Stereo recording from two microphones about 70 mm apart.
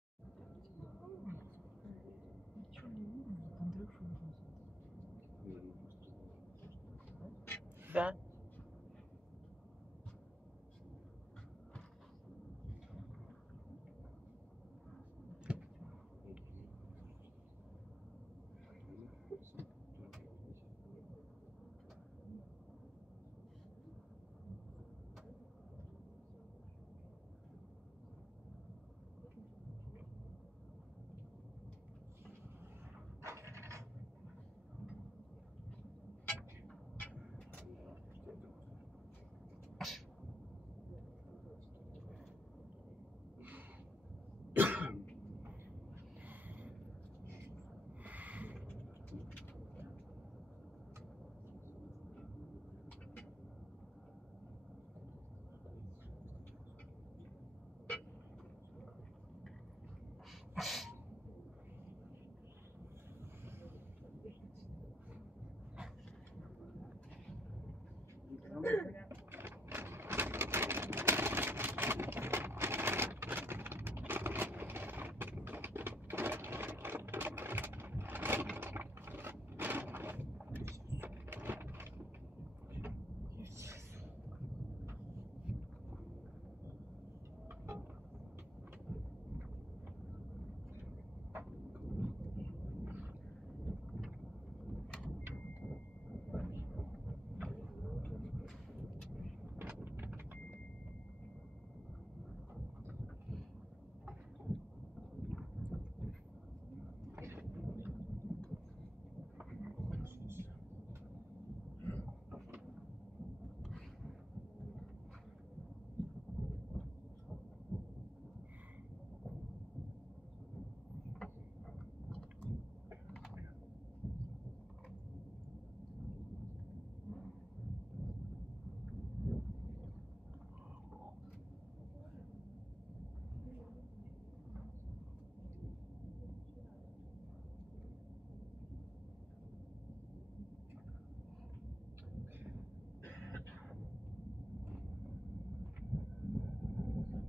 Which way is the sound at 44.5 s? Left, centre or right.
Right.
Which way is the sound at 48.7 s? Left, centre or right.
Left.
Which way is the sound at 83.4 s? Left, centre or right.
Right.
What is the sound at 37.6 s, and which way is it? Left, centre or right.
Vehicle, centre.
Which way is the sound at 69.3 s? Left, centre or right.
Right.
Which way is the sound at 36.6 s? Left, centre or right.
Centre.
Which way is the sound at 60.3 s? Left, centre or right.
Centre.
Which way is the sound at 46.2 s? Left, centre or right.
Right.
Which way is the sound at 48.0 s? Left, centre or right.
Right.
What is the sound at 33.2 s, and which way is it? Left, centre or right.
Pant, right.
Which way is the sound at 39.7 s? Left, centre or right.
Centre.